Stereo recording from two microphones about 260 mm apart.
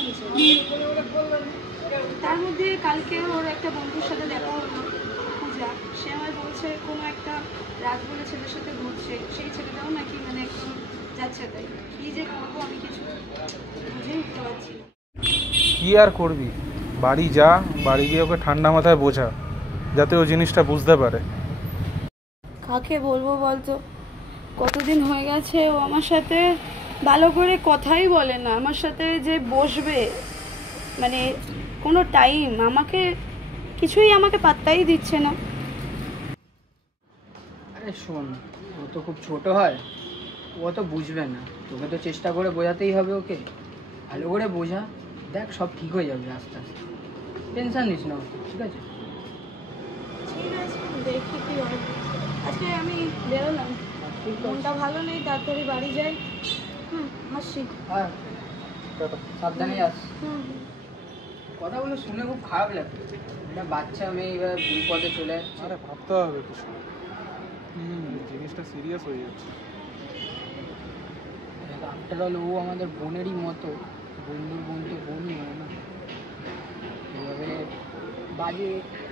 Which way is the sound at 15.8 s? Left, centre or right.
Centre.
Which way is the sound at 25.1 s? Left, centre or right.
Right.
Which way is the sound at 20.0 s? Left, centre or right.
Centre.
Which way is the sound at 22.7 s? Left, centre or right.
Centre.